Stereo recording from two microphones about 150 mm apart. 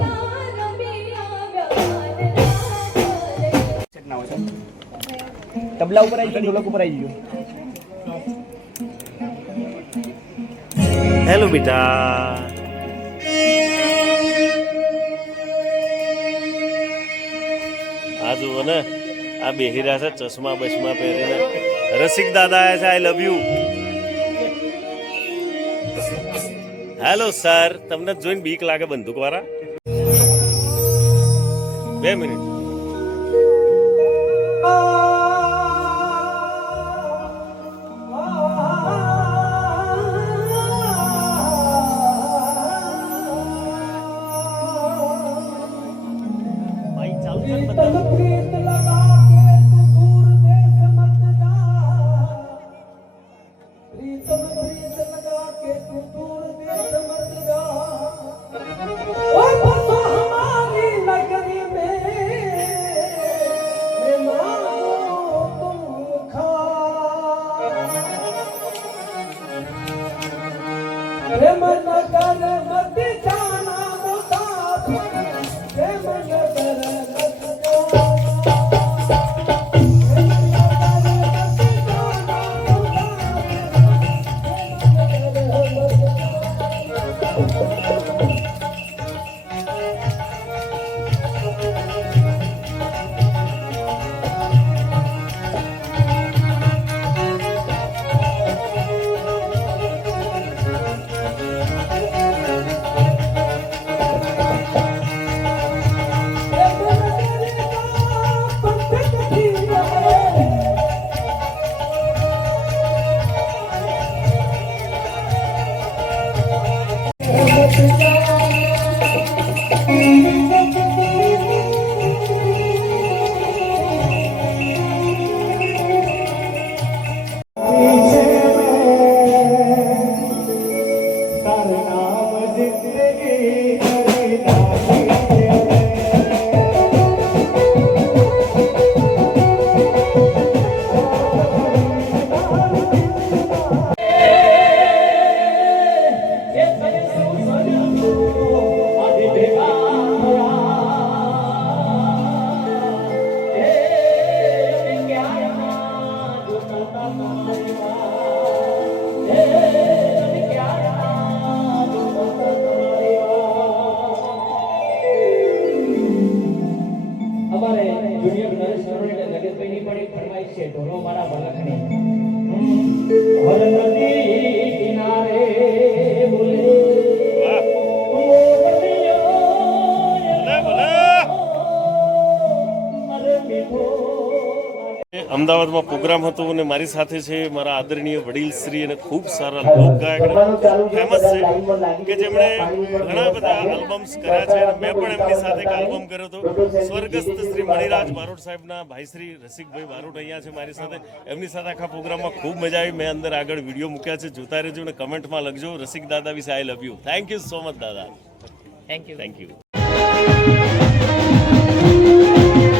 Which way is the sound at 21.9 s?
Centre (ahead or behind).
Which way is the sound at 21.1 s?
50° right (ahead or behind).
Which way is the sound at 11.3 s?
5° right (ahead or behind).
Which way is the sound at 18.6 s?
Centre (ahead or behind).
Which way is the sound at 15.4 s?
15° left (ahead or behind).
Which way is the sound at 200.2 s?
5° right (ahead or behind).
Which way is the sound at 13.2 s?
20° left (ahead or behind).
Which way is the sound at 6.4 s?
50° right (ahead or behind).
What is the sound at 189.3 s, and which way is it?
A man's voice, 5° right (ahead or behind).